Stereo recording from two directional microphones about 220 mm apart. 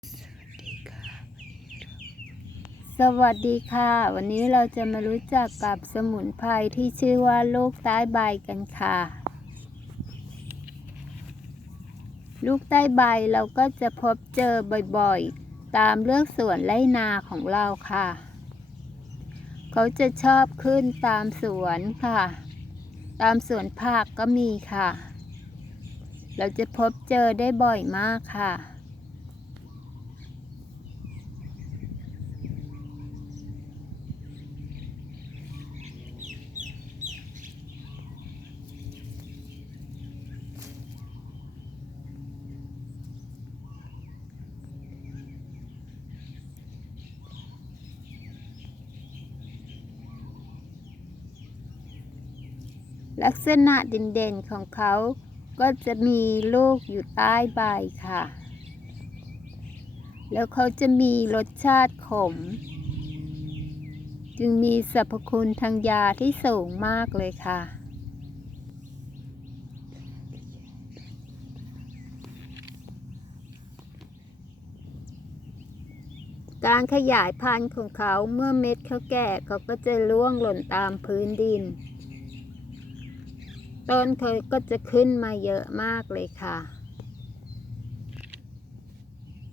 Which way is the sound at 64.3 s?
5° left (ahead or behind).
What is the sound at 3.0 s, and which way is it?
Speech, 10° left (ahead or behind).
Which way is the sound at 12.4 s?
10° left (ahead or behind).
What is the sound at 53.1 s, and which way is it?
Speech, 10° left (ahead or behind).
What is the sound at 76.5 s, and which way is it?
A woman's voice, 10° left (ahead or behind).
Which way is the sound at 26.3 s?
5° left (ahead or behind).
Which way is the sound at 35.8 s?
35° right (ahead or behind).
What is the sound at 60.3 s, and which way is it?
Speech, 5° left (ahead or behind).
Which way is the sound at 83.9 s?
10° left (ahead or behind).